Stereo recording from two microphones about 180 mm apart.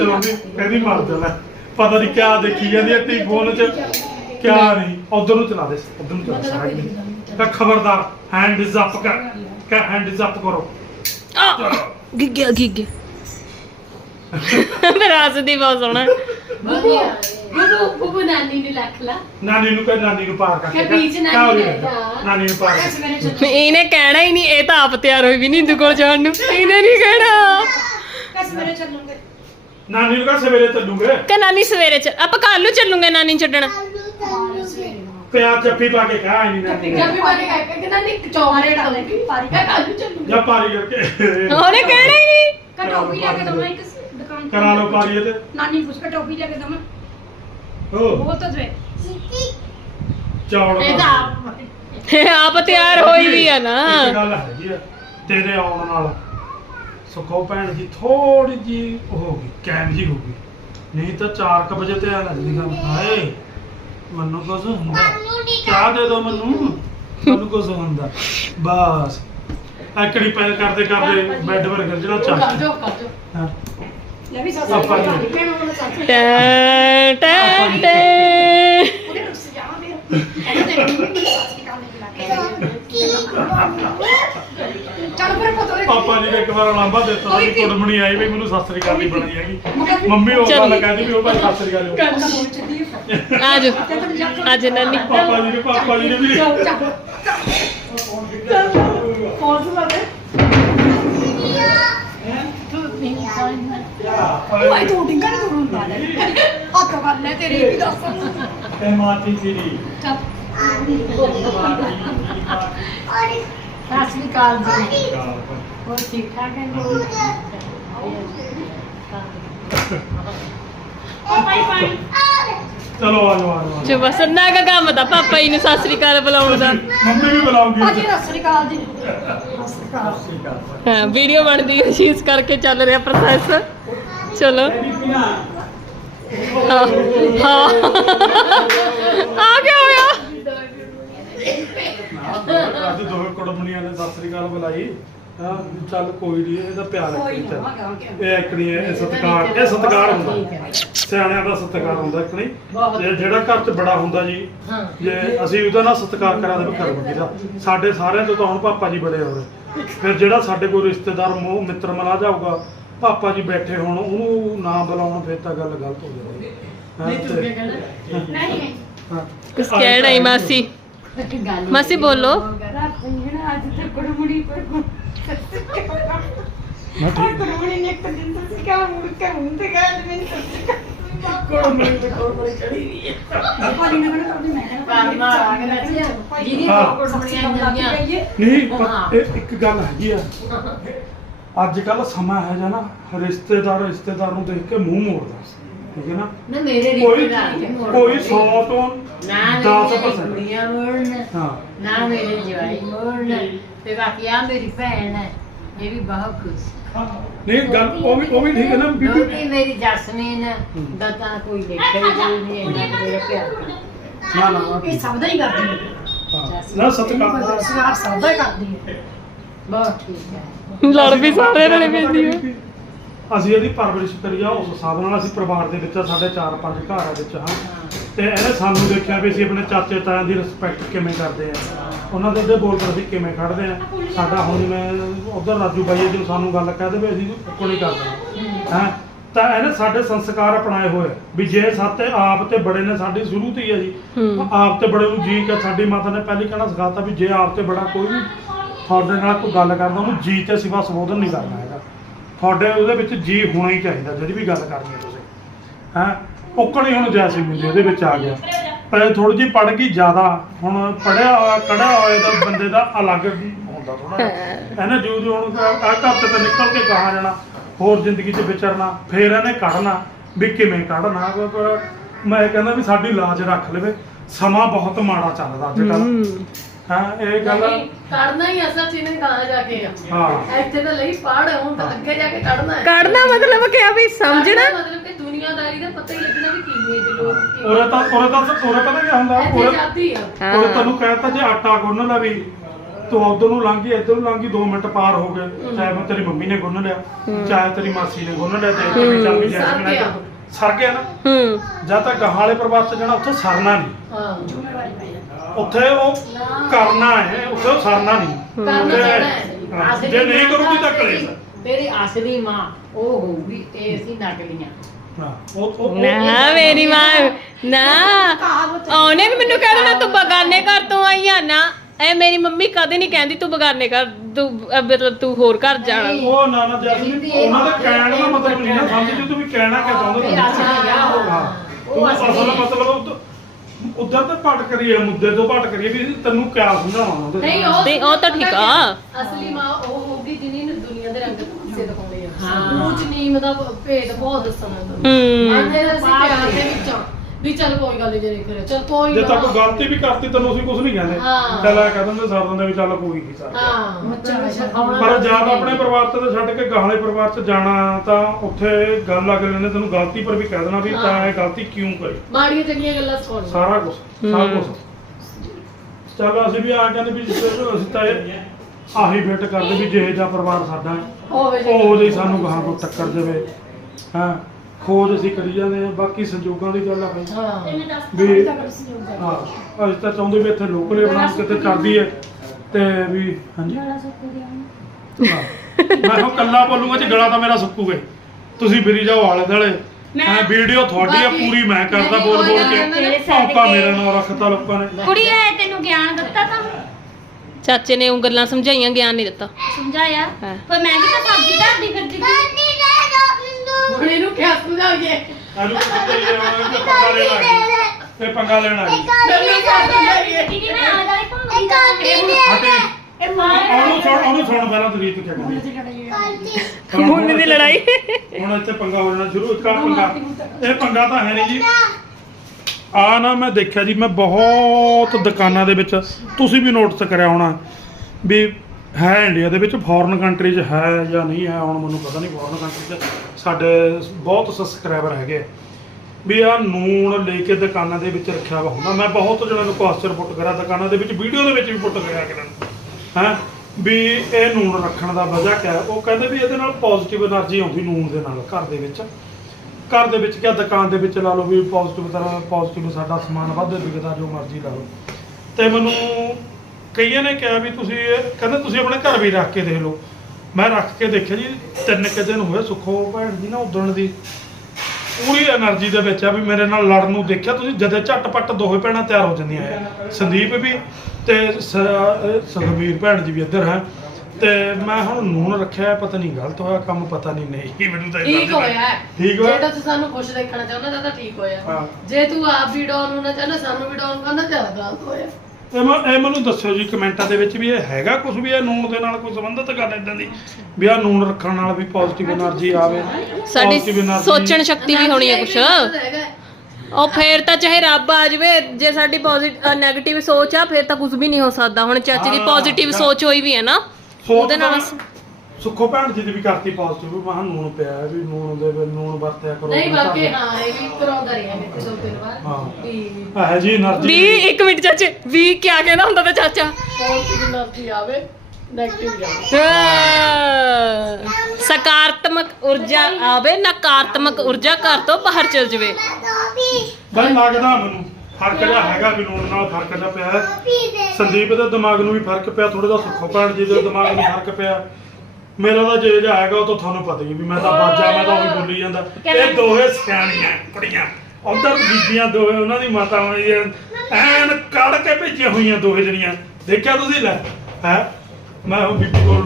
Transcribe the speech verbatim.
ਇਹਦੀ ਮਰ ਜਾਣਾ ਪਤਾ ਨਹੀਂ ਕਿਆ ਦੇਖੀ ਜਾਂਦੀ ਹੈ ਟੀ ਫੋਨ ਚ ਕਿਆ ਨਹੀਂ ਉਧਰ ਨੂੰ ਚਲਾ ਦੇ ਉਧਰ ਨੂੰ ਚਲਾ ਸਾਈਡ ਨੂੰ ਤਾਂ ਖਬਰਦਾਰ ਹੈਂਡ ਇਜ਼ ਅਪ ਕਰ ਕਹ ਹੈਂਡ ਇਜ਼ ਅਪ ਕਰੋ ਗਿੱਗਿਆ ਗਿੱਗੇ ਰਾਸਦੀ ਬਹੁਤ ਸੋਹਣਾ ਬੁੱਬੂ ਬੁੱਬੂ ਨਾਨੀ ਨੂੰ ਲੱਖ ਲਾ ਨਾਨੀ ਨੂੰ ਕਹ ਨਾਨੀ ਨੂੰ ਪਾਰ ਕਰਕੇ ਨਾਨੀ ਨੂੰ ਪਾਰ ਇਹਨੇ ਕਹਿਣਾ ਹੀ ਨਹੀਂ ਇਹ ਤਾਂ ਆਪ ਤਿਆਰ ਹੋਈ ਵੀ ਨਹੀਂ ਇੰਦੂ ਕੋਲ ਜਾਣ ਨੂੰ ਇਹਨੇ ਨਹੀਂ ਕਹਿਣਾ ਕਸ ਮੇਰੇ ਚੱਲੂਗੇ ਨਾਨੀ ਨੂੰ ਕਹ ਸਵੇਰੇ ਚੱਲੂਗੇ ਕਿ ਨਾਨੀ ਸਵੇਰੇ ਚੱਲ ਆਪਾਂ ਕੱਲ ਨੂੰ ਚੱਲੂਗੇ ਨਾਨੀ ਛੱਡਣ ਪਿਆਰ ਜੱਫੀ ਪਾ ਕੇ ਕਹਾ ਨਹੀਂ ਨਾਨੀ ਜੱਫੀ ਪਾ ਕੇ ਕਹਿ ਕੇ ਨਾਨੀ ਚੌਰੇ ਡਾਲੂਗੀ ਪਾਰੀ ਕਾ ਕੱਲ ਨੂੰ ਚੱਲੂਗੇ ਜਾਂ ਪਾਰੀ ਕਰਕੇ ਉਹਨੇ ਕਹਿਣਾ ਹੀ ਨਹੀਂ ਕਟੋਪੀ ਲੈ ਕੇ ਦਵਾਂ ਇੱਕ ਦੁਕਾਨ ਕਰਾ ਲਓ ਪਾਰੀ ਤੇ ਨਾਨੀ ਪੁੱਛ ਕਟੋਪੀ ਲੈ ਕੇ ਦਵਾਂ ਹੋ ਬਹੁਤ ਤਾਂ ਜੇ ਚੌੜ ਇਹ ਆਪ ਤਿਆਰ ਹੋਈ ਵੀ ਆ ਨਾ ਇਹ ਗੱਲ ਹੈਗੀ ਆ ਤੇਰੇ ਆਉਣ ਨਾਲ ਸੁਖੋ ਭੈਣ ਜੀ ਥੋੜੀ ਜੀ ਹੋ ਗਈ ਕੈਮ ਜੀ ਹੋ ਗਈ ਨਹੀਂ ਤਾਂ ਚਾਰ ਕ ਵਜੇ ਤੇ ਆ ਲੱਗਦੀ ਗੱਲ ਹਾਏ ਮੈਨੂੰ ਕੁਝ ਹੁੰਦਾ ਚਾਹ ਦੇ ਦੋ ਮੈਨੂੰ ਮੈਨੂੰ ਕੁਝ ਹੁੰਦਾ ਬਸ ਐਕੜੀ ਪੈਲ ਕਰਦੇ ਕਰਦੇ ਬੈੱਡ ਪਰ ਗਿਰ ਜਿਹੜਾ ਚਾਹ ਕਰ ਜੋ ਕਰ ਜੋ ਹਾਂ ਲੈ ਵੀ ਸਾਸਾ ਟੈ ਟੈ ਟੈ ਉਹਦੇ ਰੁੱਸ ਜਾ ਮੇਰੇ ਇਹਦੇ ਸਾਸੀ ਕਾਨੇ ਬੁਲਾ ਕੇ ਚੱਲ ਪਰ ਪਤੋਰੇ ਪਾਪਾ ਜੀ ਨੇ ਇੱਕ ਵਾਰ ਲਾਂਬਾ ਦਿੱਤਾ ਸੀ ਕੁੜਮਣੀ ਆਈ ਵੀ ਮੈਨੂੰ ਸਤਿ ਸ੍ਰੀ ਅਕਾਲ ਨਹੀਂ ਬਣਾਈ ਹੈਗੀ ਮੰਮੀ ਉਹ ਗੱਲ ਕਹਿੰਦੀ ਵੀ ਉਹ ਭਾਈ ਸਤਿ ਸ੍ਰੀ ਅਕਾਲ ਆ ਜਾ ਅੱਜ ਨਾਨੀ ਪਾਪਾ ਜੀ ਨੇ ਪਾਪਾ ਜੀ ਨੇ ਵੀ ਕੌਣ ਸੁਣਾ ਦੇ ਭਾਈ ਤੂੰ ਟਿੰਗਾ ਨਾ ਤੂੰ ਹੁੰਦਾ ਲੈ ਆ ਤਾਂ ਗੱਲ ਹੈ ਤੇਰੀ ਵੀ ਦੱਸ ਤੇ ਮਾਤੀ ਤੇਰੀ ਚੱਲ ਸਤਿ ਸ੍ਰੀ ਅਕਾਲ ਜੀ ਹੋਰ ਠੀਕ ਠਾਕ ਹੈ ਪਾਪਾ ਪਾਣੀ ਚਲੋ ਆ ਜਾਓ ਆ ਜਾਓ ਚੁੱਪ ਸੰਨਾ ਦਾ ਕੰਮ ਤਾਂ ਪਾਪਾ ਜੀ ਨੂੰ ਸਤਿ ਸ੍ਰੀ ਅਕਾਲ ਬੁਲਾਉਣ ਦਾ ਮੰਮੀ ਵੀ ਬੁਲਾਉਂਗੀ ਅੱਜ ਸਤਿ ਸ੍ਰੀ ਅਕਾਲ ਜੀ ਸਤਿ ਸ੍ਰੀ ਅਕਾਲ ਹਾਂ ਵੀਡੀਓ ਬਣਦੀ ਹੈ ਚੀਜ਼ ਕਰਕੇ ਚੱਲ ਰਿਹਾ ਪ੍ਰੋਸੈਸ ਚਲੋ ਹਾਂ ਹਾਂ ਆ ਗਿਆ ਹੋਇਆ ਅੱਜ ਦੋ ਕੁੜਮਣੀਆਂ ਨੇ ਸਤਿ ਸ੍ਰੀ ਅਕਾਲ ਬੁਲਾਈ ਹਾਂ ਚੱਲ ਕੋਈ ਨਹੀਂ ਇਹਦਾ ਪਿਆਰ ਹੈ ਇਹ ਇਕਣੀ ਇਹ ਸਤਿਕਾਰ ਇਹ ਸਤਿਕਾਰ ਹੁੰਦਾ ਸਿਆਣਿਆਂ ਦਾ ਸਤਿਕਾਰ ਹੁੰਦਾ ਇਕਣੀ ਜਿਹੜਾ ਘਰ 'ਚ ਬੜਾ ਹੁੰਦਾ ਜੀ ਜੇ ਅਸੀਂ ਉਹਦਾ ਨਾ ਸਤਿਕਾਰ ਕਰਾਂਦੇ ਵੀ ਕਰ ਬੱਗੀ ਦਾ ਸਾਡੇ ਸਾਰਿਆਂ ਤੋਂ ਤਾਂ ਹੁਣ ਪਾਪਾ ਜੀ ਬੜੇ ਹੋ ਰਹੇ ਫਿਰ ਜਿਹੜਾ ਸਾਡੇ ਕੋਈ ਰਿਸ਼ਤੇਦਾਰ ਮੋਹ ਮਿੱਤਰ ਮਿਲਾ ਜਾਊਗਾ ਪਾਪਾ ਜੀ ਬੈਠੇ ਹੁਣ ਉਹਨੂੰ ਨਾ ਬੁਲਾਉਣ ਫਿਰ ਤਾਂ ਗੱਲ ਗਲਤ ਹੋ ਜਾਂਦੀ ਨਹੀਂ ਕੁਛ ਕਹਿਣਾ ਹੀ ਮਾਸੀ ਮਾਸੀ ਬੋਲੋ ਅੱਜ ਤੇ ਕੁੜਮੁੜੀ ਪਰ ਕੁੜਮੁੜੀ ਨੇ ਇੱਕ ਦਿਨ ਤੋਂ ਸਿੱਖਿਆ ਮੁੜ ਕੇ ਹੁੰਦੇ ਗੱਲ ਮੈਨੂੰ ਕੁੜਮੁੜੀ ਤੇ ਕੁੜਮੁੜੀ ਚੜੀ ਰਹੀ ਹੈ ਪਾਣੀ ਨਾ ਬਣਾ ਉਹਦੀ ਮੈਂ ਕਰਨਾ ਆ ਗਿਆ ਜਿਹਦੀ ਕੁੜਮੁੜੀਆਂ ਜਾਂਦੀਆਂ ਨਹੀਂ ਇੱਕ ਗੱਲ ਹੈਗੀ ਆ ਅੱਜ ਕੱਲ ਸਮਾਂ ਹੈ ਜਾਨਾ ਰਿਸ਼ਤੇਦਾਰ ਰਿਸ਼ਤੇਦਾਰ ਨੂੰ ਦੇਖ ਕੇ ਮੂੰਹ ਮੋੜਦਾ ਠੀਕ ਹੈ ਨਾ ਨਾ ਮੇਰੇ ਰਿਸ਼ਤੇਦਾਰ ਕੋਈ ਸੌ ਤੋਂ ਦਸ ਪਰਸੈਂਟ ਹਾਂ ਨਾ ਮੇਰੇ ਜਵਾਈ ਮੋੜਨ ਤੇ ਬਾਕੀ ਆ ਮੇਰੀ ਭੈਣ ਹੈ ਇਹ ਵੀ ਬਹੁਤ ਖੁਸ਼ ਨਹੀਂ ਗੱਲ ਉਹ ਵੀ ਉਹ ਵੀ ਠੀਕ ਹੈ ਨਾ ਬੀਬੀ ਮੇਰੀ ਜਸਮੀਨ ਦਾ ਤਾਂ ਕੋਈ ਦੇਖਿਆ ਹੀ ਨਹੀਂ ਇੰਨਾ ਮੇਰਾ ਪਿਆਰ ਨਾ ਨਾ ਇਹ ਸਭ ਦਾ ਹੀ ਕਰਦੀ ਹੈ ਹਾਂ ਨਾ ਸਤਿਕਾਰ ਸਵਾਰ ਸਭ ਦਾ ਹੀ ਕਰਦੀ ਹੈ ਬਹੁਤ ਠੀਕ ਹੈ ਲੜ ਵੀ ਸਾਰੇ ਨਾਲੇ ਪੈਂਦੀ ਹੈ ਅਸੀਂ ਇਹਦੀ ਪਰਵਰਿਸ਼ ਕਰੀ ਆ ਉਸ ਹਿਸਾਬ ਨਾਲ ਅਸੀਂ ਪਰਿਵਾਰ ਦੇ ਵਿੱਚ ਸਾਡੇ ਚਾਰ ਪੰਜ ਘਰ ਆ ਵਿੱਚ ਹਾਂ ਤੇ ਇਹਨੇ ਸਾਨੂੰ ਦੇਖਿਆ ਵੀ ਅਸੀਂ ਆਪਣੇ ਚਾਚੇ ਤਾਇਆਂ ਦੀ ਰਿਸਪੈਕਟ ਕਿਵੇਂ ਕਰਦੇ ਆ ਉਹਨਾਂ ਦੇ ਅੱਗੇ ਬੋਲ ਪਰ ਅਸੀਂ ਕਿਵੇਂ ਖੜਦੇ ਆ ਸਾਡਾ ਹੁਣ ਜਿਵੇਂ ਉਧਰ ਰਾਜੂ ਬਾਈ ਜਦੋਂ ਸਾਨੂੰ ਗੱਲ ਕਹਿ ਦੇਵੇ ਅਸੀਂ ਇੱਕੋ ਨਹੀਂ ਕਰਦੇ ਹੈਂ ਤਾਂ ਇਹਨੇ ਸਾਡੇ ਸੰਸਕਾਰ ਅਪਣਾਏ ਹੋਏ ਵੀ ਜੇ ਸਾਤੇ ਆਪ ਤੇ ਬੜੇ ਨੇ ਸਾਡੀ ਸ਼ੁਰੂ ਤੋਂ ਹੀ ਆ ਜੀ ਆਪ ਤੇ ਬੜੇ ਨੂੰ ਜੀ ਕਿ ਸਾਡੀ ਮਾਤਾ ਨੇ ਪਹਿਲੀ ਕਹਿਣਾ ਸਿਖਾਤਾ ਵੀ ਜੇ ਆਪ ਤੇ ਬੜਾ ਕੋਈ ਵੀ ਤੁਹਾਡੇ ਨਾਲ ਕੋਈ ਗੱਲ ਕਰਦਾ ਉਹਨੂੰ ਜੀ ਤੇ ਸਿਵਾ ਸੰਬੋਧਨ ਨਹੀਂ ਕਰਨਾ ਹੈਗਾ ਤੁਹਾਡੇ ਉਹਦੇ ਵਿੱਚ ਜੀ ਹੋਣਾ ਹੀ ਚਾਹੀਦਾ ਜਿਹੜੀ ਵੀ ਗੱਲ ਕਰਨੀ ਹੈ ਤੁਸੀਂ ਹੈਂ ਉਕਣੀ ਹੁਣ ਜੈਸੀ ਮਿਲੀ ਉਹਦੇ ਵਿੱਚ ਆ ਗਿਆ ਪਰ ਥੋੜੀ ਜਿਹੀ ਪੜ੍ਹ ਗਈ ਜ਼ਿਆਦਾ ਹੁਣ ਪੜ੍ਹਿਆ ਹੋਇਆ ਕੜਿਆ ਹੋਇਆ ਤਾਂ ਬੰਦੇ ਦਾ ਅਲੱਗ ਹੁੰਦਾ ਥੋੜਾ ਇਹਨੇ ਜਿਉਂ ਜਿਉਂ ਹੁਣ ਆਹ ਘਰ ਤੇ ਨਿਕਲ ਕੇ ਕਹਾ ਜਾਣਾ ਹੋਰ ਜ਼ਿੰਦਗੀ 'ਚ ਵਿਚਰਨਾ ਫਿਰ ਇਹਨੇ ਕੱਢਣਾ ਵੀ ਕਿਵੇਂ ਕੱਢਣਾ ਪਰ ਮੈਂ ਕਹਿੰਦਾ ਵੀ ਸਾਡੀ ਲਾਜ ਰੱਖ ਲਵੇ ਸਮਾਂ ਬਹੁਤ ਮਾੜਾ ਚੱਲਦਾ ਅੱਜ ਕੱਲ੍ਹ ਹਾਂ ਇਹ ਗੱਲ ਕੱਢਣਾ ਹੀ ਅਸਲ ਚ ਇਹਨੇ ਕਹਾਂ ਜਾ ਕੇ ਹਾਂ ਇੱਥੇ ਤਾਂ ਲਈ ਪੜ ਹੁਣ ਤਾਂ ਅੱਗੇ ਜਾ ਕੇ ਕੱਢਣਾ ਹੈ ਕੱਢਣਾ ਮਤਲਬ ਕਿ ਆ ਵੀ ਸਮਝਣਾ ਮਤਲਬ ਕਿ ਦੁਨੀਆਦਾਰੀ ਦਾ ਉਰੇ ਤਾਂ ਉਰੇ ਤਾਂ ਉਰੇ ਪਤਾ ਕੀ ਹੁੰਦਾ ਉਰੇ ਤੈਨੂੰ ਕਹਿਤਾ ਜੇ ਆਟਾ ਗੁੰਨ ਲਾ ਵੀ ਤੂੰ ਉਧਰ ਨੂੰ ਲੰਘੀ ਇੱਧਰ ਨੂੰ ਲੰਘੀ ਦੋ ਮਿੰਟ ਪਾਰ ਹੋ ਗਏ ਚਾਹੇ ਮੈਂ ਤੇਰੀ ਮੰਮੀ ਨੇ ਗੁੰਨ ਲਿਆ ਚਾਹੇ ਤੇਰੀ ਮਾਸੀ ਨੇ ਗੁੰਨ ਲਿਆ ਤੇ ਵੀ ਚੱਲ ਵੀ ਜਾਏ ਸਰ ਗਿਆ ਨਾ ਜਦ ਤੱਕ ਗਾਹਾਂ ਵਾਲੇ ਪਰਿਵਾਰ ਚ ਜਾਣਾ ਉੱਥੇ ਸਰਨਾ ਨਹੀਂ ਉੱਥੇ ਉਹ ਕਰਨਾ ਹੈ ਉੱਥੇ ਉਹ ਸਰਨਾ ਨਹੀਂ ਜੇ ਨਹੀਂ ਕਰੂਗੀ ਤਾਂ ਕਲੇਸ਼ ਤੇਰੀ ਅਸਲੀ ਮਾਂ ਉਹ ਹੋਊਗੀ ਤੇ ਅਸੀਂ ਨਕਲੀਆਂ ਨਾ ਮੇਰੀ ਮਾਂ ਨਾ ਉਹਨੇ ਵੀ ਮੈਨੂੰ ਕਹਿਣਾ ਤੂੰ ਬਗਾਨੇ ਘਰ ਤੋਂ ਆਈ ਆ ਨਾ ਐ ਮੇਰੀ ਮੰਮੀ ਕਦੇ ਨਹੀਂ ਕਹਿੰਦੀ ਤੂੰ ਬਗਾਨੇ ਘਰ ਤੂੰ ਮਤਲਬ ਤੂੰ ਹੋਰ ਘਰ ਜਾਣਾ ਉਹ ਨਾ ਨਾ ਜੈਸਮੀਨ ਉਹਨਾਂ ਦਾ ਕਹਿਣ ਦਾ ਮਤਲਬ ਨਹੀਂ ਨਾ ਸਮਝਦੀ ਤੂੰ ਵੀ ਕਹਿਣਾ ਕਿ ਚਾਹੁੰਦਾ ਉਹ ਅਸਲ ਮਤਲਬ ਉਧਰ ਤਾਂ ਪਟ ਕਰੀਏ ਮੁੱਦੇ ਤੋਂ ਪਟ ਕਰੀਏ ਵੀ ਤੈਨੂੰ ਕਿਆ ਸਮਝਾਵਾਂ ਨਹੀਂ ਉਹ ਤਾਂ ਠੀਕ ਆ ਅਸਲੀ ਮਾਂ ਉਹ ਹੋਊਗੀ ਜਿਹਨੇ ਨੂੰ ਦੁਨੀਆ ਦੇ ਰੰਗ ਸੇ ਦਿਖਾਉਂਦੇ ਆ ਹਾਂ ਉੱਚ ਨੀਮ ਦਾ ਭੇਦ ਬਹੁਤ ਦੱਸਣਾ ਤੁਹਾਨੂੰ ਅੱਜ ਅਸੀਂ ਪਿਆਰ ਦੇ ਵਿੱਚ ਵੀ ਚੱਲ ਕੋਈ ਗੱਲ ਨਹੀਂ ਜੇ ਕਰੇ ਚੱਲ ਕੋਈ ਜੇ ਤੱਕ ਗਲਤੀ ਵੀ ਕਰਤੀ ਤੈਨੂੰ ਅਸੀਂ ਕੁਝ ਨਹੀਂ ਕਹਿੰਦੇ ਚੱਲ ਆ ਕਹਿ ਦਿੰਦੇ ਸਰ ਦਿੰਦੇ ਵੀ ਚੱਲ ਕੋਈ ਨਹੀਂ ਸਰ ਹਾਂ ਮੱਛਰ ਸ਼ਖਾਉਣਾ ਪਰ ਜਦ ਆਪਣੇ ਪਰਿਵਾਰ ਤੇ ਛੱਡ ਕੇ ਗਾਹਲੇ ਪਰਿਵਾਰ ਚ ਜਾਣਾ ਤਾਂ ਉੱਥੇ ਗੱਲ ਅਗਲੇ ਨੇ ਤੈਨੂੰ ਗਲਤੀ ਪਰ ਵੀ ਕਹਿ ਦੇਣਾ ਵੀ ਤਾਂ ਇਹ ਗਲਤੀ ਕਿਉਂ ਕਰੀ ਮਾੜੀਆਂ ਚੰਗੀਆਂ ਗੱਲਾਂ ਸੁਣ ਸਾਰਾ ਕੁਝ ਸਾਰਾ ਕੁਝ ਚੱਲ ਅਸੀਂ ਵੀ ਆ ਕਹਿੰਦੇ ਵੀ ਅਸੀਂ ਤਾਂ ਆਹੀ ਫਿੱਟ ਕਰਦੇ ਵੀ ਜਿਹੇ ਜਿਹਾ ਪਰਿਵਾਰ ਸਾਡਾ ਉਹ ਜਿਹੀ ਸਾਨੂੰ ਗਾਹਾਂ ਕੋ ਟੱਕਰ ਜਾਵੇ ਹਾਂ ਖੋਜ ਅਸੀਂ ਕਰੀ ਜਾਂਦੇ ਆ ਬਾਕੀ ਸੰਜੋਗਾਂ ਦੀ ਗੱਲ ਆ ਭਾਈ ਵੀ ਹਾਂ ਅਸੀਂ ਤਾਂ ਚਾਹੁੰਦੇ ਵੀ ਇੱਥੇ ਲੋਕਲ ਬਣਾ ਕਿਤੇ ਚੱਲਦੀ ਹੈ ਤੇ ਵੀ ਹਾਂਜੀ ਮੈਂ ਹੁਣ ਕੱਲਾ ਬੋਲੂਗਾ ਜੇ ਗਲਾ ਤਾਂ ਮੇਰਾ ਸੁੱਕੂਗਾ ਤੁਸੀਂ ਫਿਰੀ ਜਾਓ ਆਲੇ ਦੁਆਲੇ ਮੈਂ ਵੀਡੀਓ ਤੁਹਾਡੀ ਆ ਪੂਰੀ ਮੈਂ ਕਰਦਾ ਬੋਲ ਬੋਲ ਕੇ ਭੌਂਕਾ ਮੇਰੇ ਨਾਲ ਰੱਖਤਾ ਲੋਕਾਂ ਨੇ ਕੁੜੀ ਐ ਤੈਨੂੰ ਗਿਆਨ ਦਿੱਤਾ ਤਾਂ ਚਾਚੇ ਨੇ ਉਹ ਗੱਲਾਂ ਸਮਝਾਈਆਂ ਗਿਆਨ ਨਹੀਂ ਦਿੱਤਾ ਸਮਝਾਇਆ ਪਰ ਮੈਂ ਵੀ ਤਾਂ ਸਬਜ਼ੀ ਧਰਦੀ ਫਿਰਦੀ ਸੀ ਮੈਨੂੰ ਕਿਆ ਸਮਝਾਉਗੇ ਆਲੂ ਪੰਗਾ ਲੈਣਾ ਤੇ ਪੰਗਾ ਲੈਣਾ ਮੈਨੂੰ ਸਮਝਾਈਏ ਦੀਦੀ ਮੈਂ ਆ ਜਾਈ ਭੰਗੀ ਇਹ ਉਹਨੂੰ ਸੁਣ ਉਹਨੂੰ ਸੁਣ ਪਹਿਲਾਂ ਤਰੀਕ ਕਿੱਥੇ ਕਹਿੰਦੀ ਮੁੰਡੇ ਦੀ ਲੜਾਈ ਹੁਣ ਇੱਥੇ ਪੰਗਾ ਹੋ ਜਾਣਾ ਸ਼ੁਰੂ ਇੱਕ ਪੰਗਾ ਇਹ ਪੰਗਾ ਤਾਂ ਹੈ ਨਹੀਂ ਜੀ ਆ ਨਾ ਮੈਂ ਦੇਖਿਆ ਜੀ ਮੈਂ ਬਹੁਤ ਦੁਕਾਨਾਂ ਦੇ ਵਿੱਚ ਤੁਸੀਂ ਵੀ ਨੋਟਿਸ ਕਰਿਆ ਹੋਣਾ ਵੀ ਹੈ ਇੰਡੀਆ ਦੇ ਵਿੱਚ ਫੋਰਨ ਕੰਟਰੀ 'ਚ ਹੈ ਜਾਂ ਨਹੀਂ ਹੈ ਹੁਣ ਮੈਨੂੰ ਪਤਾ ਨਹੀਂ ਫੋਰਨ ਕੰਟਰੀ 'ਚ ਸਾਡੇ ਬਹੁਤ ਸਬਸਕ੍ਰਾਈਬਰ ਹੈਗੇ ਵੀ ਆ ਨੂਣ ਲੈ ਕੇ ਦੁਕਾਨਾਂ ਦੇ ਵਿੱਚ ਰੱਖਿਆ ਵਾ ਹੁੰਦਾ ਮੈਂ ਬਹੁਤ ਜਣਾਂ ਨੂੰ ਕੁਐਸਚਨ ਪੁੱਟ ਕਰਿਆ ਦੁਕਾਨਾਂ ਦੇ ਵਿੱਚ ਵੀਡੀਓ ਦੇ ਵਿੱਚ ਵੀ ਪੁੱਟ ਕਰਿਆ ਕਿ ਹੈਂ ਵੀ ਇਹ ਨੂਣ ਰੱਖਣ ਦਾ ਵਜ੍ਹਾ ਕਿਆ ਉਹ ਕਹਿੰਦੇ ਵੀ ਇਹਦੇ ਨਾਲ ਪੋਜ਼ੀਟਿਵ ਐਨਰਜੀ ਆਉਂਦੀ ਨੂਣ ਦੇ ਨਾਲ ਘਰ ਦੇ ਵਿੱਚ ਘਰ ਦੇ ਵਿੱਚ ਕਿਆ ਦੁਕਾਨ ਦੇ ਵਿੱਚ ਲਾ ਲਓ ਵੀ ਪੋਜ਼ੀਟਿਵ ਤਰ੍ਹਾਂ ਪੋਜ਼ੀਟਿਵ ਸਾਡਾ ਸਮਾਨ ਵੱਧ ਵਿਕਦਾ ਜੋ ਮਰਜ਼ੀ ਲਾ ਲਓ ਅਤੇ ਮੈਨੂੰ ਕਈਆਂ ਨੇ ਕਿਹਾ ਵੀ ਤੁਸੀਂ ਕਹਿੰਦੇ ਤੁਸੀਂ ਆਪਣੇ ਘਰ ਵੀ ਰੱਖ ਕੇ ਦੇਖ ਲਓ ਮੈਂ ਰੱਖ ਕੇ ਦੇਖਿਆ ਜੀ ਤਿੰਨ ਕੁ ਦਿਨ ਹੋਏ ਸੁੱਖੋ ਭੈਣ ਜੀ ਨਾ ਉਦਣ ਦੀ ਪੂਰੀ ਐਨਰਜੀ ਦੇ ਵਿੱਚ ਆ ਵੀ ਮੇਰੇ ਨਾਲ ਲੜਨ ਨੂੰ ਦੇਖਿਆ ਤੁਸੀਂ ਜਦੇ ਝੱਟ-ਪੱਟ ਦੋਵੇਂ ਭੈਣਾਂ ਤਿਆਰ ਹੋ ਜਾਂਦੀਆਂ ਹੈ ਸੰਦੀਪ ਵੀ ਅਤੇ ਸੁਖਬੀਰ ਭੈਣ ਜੀ ਵੀ ਇੱਧਰ ਹੈ ਤੇ ਮੈਂ ਹੁਣ ਨੂਣ ਰੱਖਿਆ ਪਤਾ ਨਹੀਂ ਗਲਤ ਹੋਇਆ ਕੰਮ ਪਤਾ ਨਹੀਂ ਨਹੀਂ ਮੈਨੂੰ ਤਾਂ ਠੀਕ ਹੋਇਆ ਠੀਕ ਹੋਇਆ ਜੇ ਤਾਂ ਸਾਨੂੰ ਖੁਸ਼ ਦੇਖਣਾ ਚਾਹੁੰਦਾ ਤਾਂ ਠੀਕ ਹੋਇਆ ਜੇ ਤੂੰ ਆਪ ਵੀ ਡਾਊਨ ਹੋਣਾ ਚਾਹੁੰਦਾ ਸਾਨੂੰ ਵੀ ਡਾਊਨ ਕਰਨਾ ਜ਼ਿਆਦਾ ਗਲਤ ਹੋਇਆ ਇਹ ਇਹ ਮੈਨੂੰ ਦੱਸਿਓ ਜੀ ਕਮੈਂਟਾਂ ਦੇ ਵਿੱਚ ਵੀ ਇਹ ਹੈਗਾ ਕੁਝ ਵੀ ਇਹ ਨੂਣ ਦੇ ਨਾਲ ਕੋਈ ਸੰਬੰਧਿਤ ਗੱਲ ਇਦਾਂ ਦੀ ਵੀ ਆ ਨੂਣ ਰੱਖਣ ਨਾਲ ਵੀ ਪੋਜ਼ਿਟਿਵ એનર્ਜੀ ਆਵੇ ਸਾਡੀ ਸੋਚਣ ਸ਼ਕਤੀ ਵੀ ਹੋਣੀ ਹੈ ਕੁਛ ਉਹ ਫੇਰ ਤਾਂ ਚਾਹੇ ਰੱਬ ਆ ਜਾਵੇ ਜੇ ਸਾਡੀ ਪੋਜ਼ਿਟਿਵ ਨੈਗੇਟਿਵ ਸੋਚ ਆ ਫੇਰ ਤਾਂ ਕੁਝ ਵੀ ਨਹੀਂ ਹੋ ਸਕਦਾ ਹੁਣ ਚਾਚੀ ਦੀ ਪੋਜ਼ਿਟਿਵ ਸੋਚ ਹੋਈ ਵੀ ਹੈ ਨਾ ਉਹਦੇ ਨਾਲ ਸੁੱਖੋ ਭੈਣ ਜੀ ਦੀ ਵੀ ਕਰਤੀ ਪੋਜ਼ਿਟਿਵ ਵੀ ਮਾਂ ਨੂਣ ਪਿਆ ਵੀ ਨੂਣ ਦੇ ਨੂਣ ਵਰਤਿਆ ਕਰੋ ਨਹੀਂ ਬਾਕੀ ਹਾਂ ਇਹ ਵੀ ਕਰਾਉਂਦਾ ਰਿਹਾ ਮੇਰੇ ਤੋਂ ਦਿਨ ਬਾਅਦ ਹਾਂ ਵੀ ਹੈ ਜੀ એનર્ਜੀ ਵੀ ਇੱਕ ਮਿੰਟ ਚਾਚੇ ਵੀ ਕੀ ਕਹਿੰਦਾ ਹੁੰਦਾ ਤਾਂ ਚਾਚਾ ਪੋਜ਼ਿਟਿਵ એનર્ਜੀ ਆਵੇ ਨੈਗੇਟਿਵ ਜਾਵੇ ਸਕਾਰਾਤਮਕ ਊਰਜਾ ਆਵੇ ਨਕਾਰਾਤਮਕ ਊਰਜਾ ਘਰ ਤੋਂ ਬਾਹਰ ਚਲ ਜਾਵੇ ਬਈ ਲੱਗਦਾ ਮੈਨੂੰ ਫਰਕ ਜਿਹਾ ਹੈਗਾ ਵੀ ਨੂਣ ਨਾਲ ਫਰਕ ਜਿਹਾ ਪਿਆ ਸੰਦੀਪ ਦੇ ਦਿਮਾਗ ਨੂੰ ਵੀ ਫਰਕ ਪਿਆ ਥੋੜਾ ਜਿਹਾ ਸੁੱਖੋ ਭੈਣ ਜੀ ਦੇ ਦਿਮਾਗ ਨੂੰ ਫਰਕ ਪਿਆ ਮੇਰਾ ਤਾਂ ਜੇ ਜਿਹਾ ਹੈਗਾ ਉਹ ਤਾਂ ਤੁਹਾਨੂੰ ਪਤਾ ਹੀ ਵੀ ਮੈਂ ਤਾਂ ਬਾਜਾ ਮੈਂ ਤਾਂ ਉਹੀ ਬੋਲੀ ਜਾਂਦਾ ਇਹ ਦੋਹੇ ਸਿਆਣੀਆਂ ਕੁੜੀਆਂ ਉਧਰ ਬੀਬੀਆਂ ਦੋਹੇ ਉਹਨਾਂ ਦੀ ਮਾਤਾਵਾਂ ਐਨ ਕੱਢ ਕੇ ਭੇਜੀਆਂ ਹੋਈਆਂ ਦੋਹੇ ਜਣੀਆਂ ਦੇਖਿਆ ਤੁਸੀਂ ਲੈ ਹੈ ਮੈਂ ਉਹ ਬੀਬੀ ਕੋਲ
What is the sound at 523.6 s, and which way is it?
A woman's voice, centre (ahead or behind).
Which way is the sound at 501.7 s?
15° right (ahead or behind).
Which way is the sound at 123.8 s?
5° left (ahead or behind).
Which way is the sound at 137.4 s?
Centre (ahead or behind).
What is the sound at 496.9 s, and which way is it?
A woman's voice, centre (ahead or behind).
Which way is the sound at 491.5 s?
Centre (ahead or behind).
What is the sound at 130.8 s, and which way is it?
A woman's voice, 30° right (ahead or behind).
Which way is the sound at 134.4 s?
Centre (ahead or behind).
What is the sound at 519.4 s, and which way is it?
A woman's voice, centre (ahead or behind).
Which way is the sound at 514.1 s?
5° left (ahead or behind).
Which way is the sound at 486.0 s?
5° right (ahead or behind).